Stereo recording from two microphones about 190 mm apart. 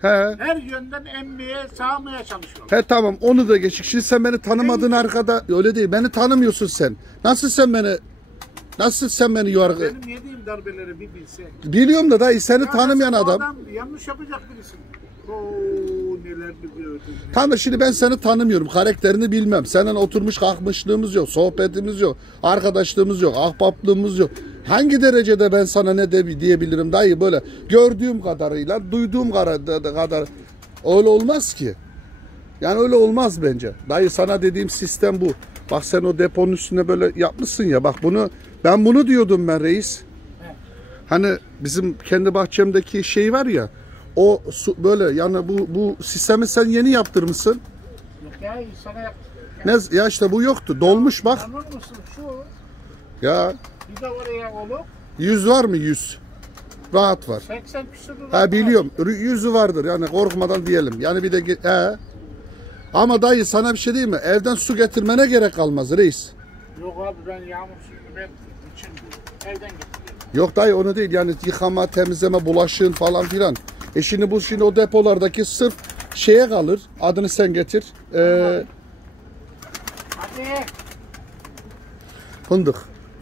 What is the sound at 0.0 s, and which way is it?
Speech, 5° right (ahead or behind).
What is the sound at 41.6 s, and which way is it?
A man's voice, centre (ahead or behind).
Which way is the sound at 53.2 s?
15° right (ahead or behind).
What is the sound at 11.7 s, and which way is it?
Speech, 20° right (ahead or behind).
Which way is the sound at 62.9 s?
25° right (ahead or behind).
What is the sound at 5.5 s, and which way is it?
Speech, 25° right (ahead or behind).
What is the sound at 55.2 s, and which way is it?
A man's voice, 20° right (ahead or behind).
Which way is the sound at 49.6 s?
15° right (ahead or behind).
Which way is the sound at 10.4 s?
5° right (ahead or behind).